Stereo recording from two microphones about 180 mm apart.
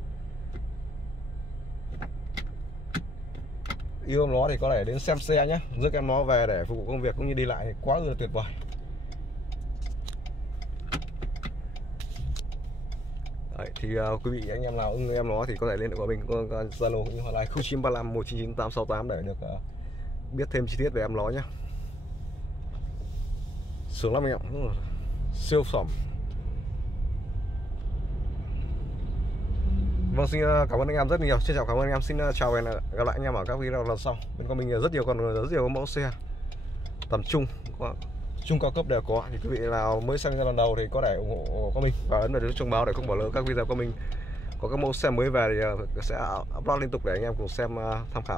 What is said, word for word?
Yêu nó thì có thể đến xem xe nhé, rước em nó về để phục vụ công việc cũng như đi lại quá là tuyệt vời. Đấy, thì uh, quý vị anh em nào ưng em nó thì có thể lên được của mình Zalo cũng như hotline không chín ba năm một chín chín tám sáu tám để được uh, biết thêm chi tiết về em nó nhé. Sướng lắm anh em, siêu phẩm. Vâng, xin cảm ơn anh em rất nhiều. Xin chào, cảm ơn anh em. Xin chào và gặp lại anh em ở các video lần sau. Bên con mình rất nhiều còn rất nhiều mẫu xe tầm trung, trung cao cấp đều có. Thì quý vị nào mới sang lần đầu thì có thể ủng hộ con mình và ấn vào chuông báo để không bỏ lỡ các video của mình. Có các mẫu xe mới về thì sẽ upload liên tục để anh em cùng xem tham khảo.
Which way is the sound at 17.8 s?
15° left (ahead or behind).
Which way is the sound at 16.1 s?
10° left (ahead or behind).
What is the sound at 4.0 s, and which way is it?
Speech, 25° left (ahead or behind).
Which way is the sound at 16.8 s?
40° left (ahead or behind).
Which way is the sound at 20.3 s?
20° left (ahead or behind).